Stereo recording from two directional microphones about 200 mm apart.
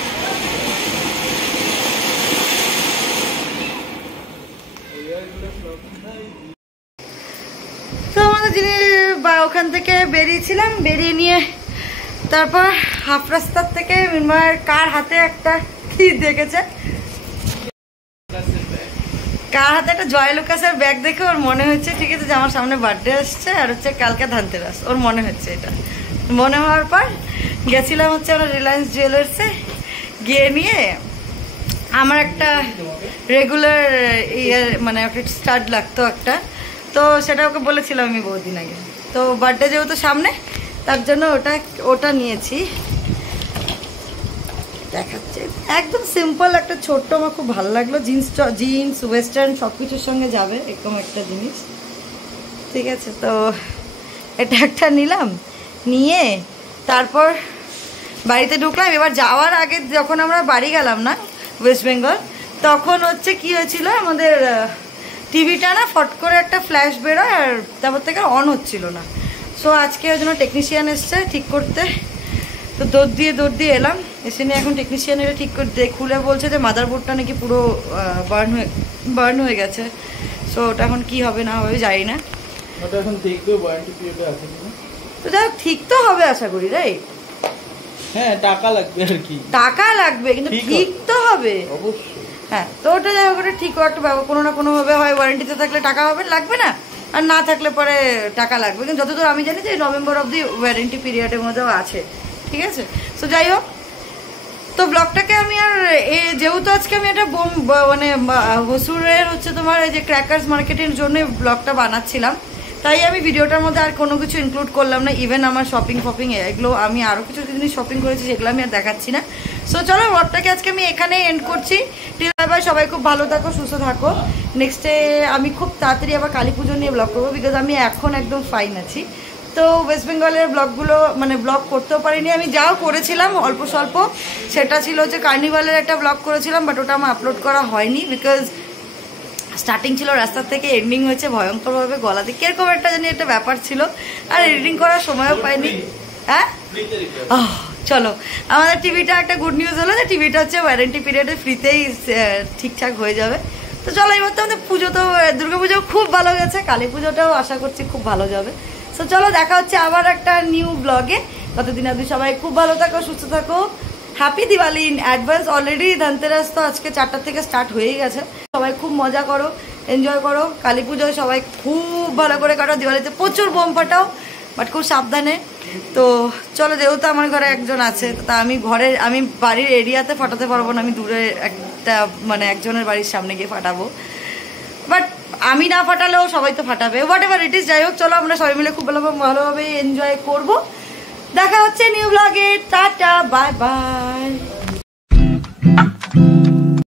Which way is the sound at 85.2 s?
Centre (ahead or behind).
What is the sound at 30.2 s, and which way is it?
A man's voice, centre (ahead or behind).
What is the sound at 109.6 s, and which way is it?
A woman's voice, 5° left (ahead or behind).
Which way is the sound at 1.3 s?
30° left (ahead or behind).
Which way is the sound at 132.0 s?
Centre (ahead or behind).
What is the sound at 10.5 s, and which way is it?
A woman's voice, 10° right (ahead or behind).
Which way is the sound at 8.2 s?
Centre (ahead or behind).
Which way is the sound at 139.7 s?
Centre (ahead or behind).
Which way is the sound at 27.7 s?
10° left (ahead or behind).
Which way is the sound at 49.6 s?
30° right (ahead or behind).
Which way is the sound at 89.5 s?
Centre (ahead or behind).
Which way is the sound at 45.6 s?
Centre (ahead or behind).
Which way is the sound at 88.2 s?
35° left (ahead or behind).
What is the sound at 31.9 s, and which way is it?
A man's voice, 5° left (ahead or behind).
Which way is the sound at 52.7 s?
5° left (ahead or behind).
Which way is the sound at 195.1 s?
Centre (ahead or behind).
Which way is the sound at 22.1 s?
5° left (ahead or behind).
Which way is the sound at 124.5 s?
Centre (ahead or behind).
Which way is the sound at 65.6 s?
5° left (ahead or behind).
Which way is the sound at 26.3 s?
Centre (ahead or behind).